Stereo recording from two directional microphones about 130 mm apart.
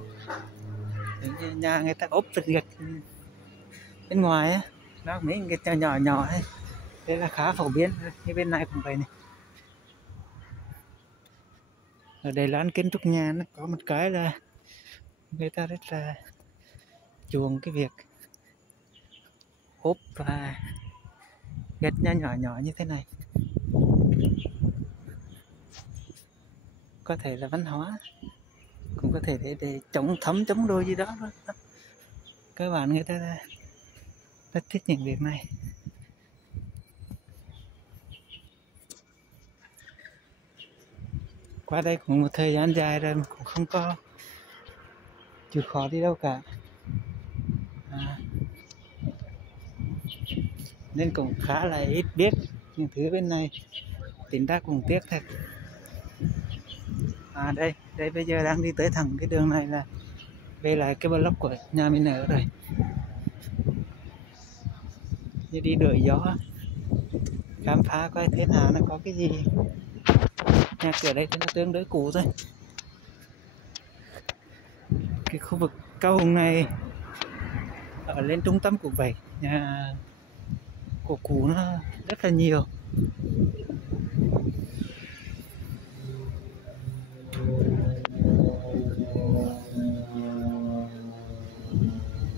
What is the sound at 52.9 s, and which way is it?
Speech, 90° right.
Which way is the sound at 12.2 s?
80° right.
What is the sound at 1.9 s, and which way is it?
Speech, 90° right.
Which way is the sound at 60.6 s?
70° right (ahead or behind).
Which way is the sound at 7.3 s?
40° right (ahead or behind).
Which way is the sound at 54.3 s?
90° right.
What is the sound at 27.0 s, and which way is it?
Speech, 40° right (ahead or behind).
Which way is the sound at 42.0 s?
70° right (ahead or behind).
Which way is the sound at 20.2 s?
Centre (ahead or behind).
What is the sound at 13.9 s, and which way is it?
Speech, 65° right (ahead or behind).